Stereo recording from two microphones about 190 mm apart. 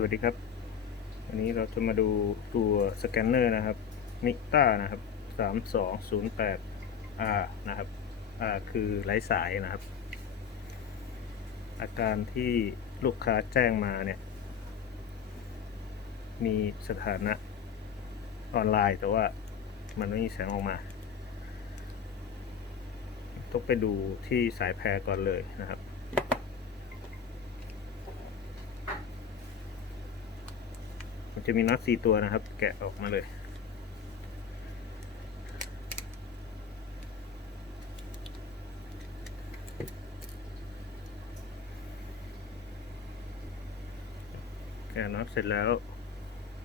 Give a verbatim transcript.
สวัสดีครับวันนี้เราจะมาดูตัวสแกนเนอร์นะครับมิต้านะครับสามสองศูนย์แปด อาร์ นะครับ R คือไร้สายนะครับอาการที่ลูกค้าแจ้งมาเนี่ยมีสถานะออนไลน์แต่ว่ามันไม่มีแสงออกมาต้องไปดูที่สายแพรก่อนเลยนะครับมันจะมีน็อตสี่ตัวนะครับแกะออกมาเลยแกะน็อตเสร็จแล้ว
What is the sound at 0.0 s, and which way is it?
Speech, 50° left (ahead or behind).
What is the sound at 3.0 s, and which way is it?
Speech, 55° left (ahead or behind).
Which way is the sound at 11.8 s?
55° left (ahead or behind).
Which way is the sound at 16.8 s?
55° left (ahead or behind).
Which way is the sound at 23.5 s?
60° left (ahead or behind).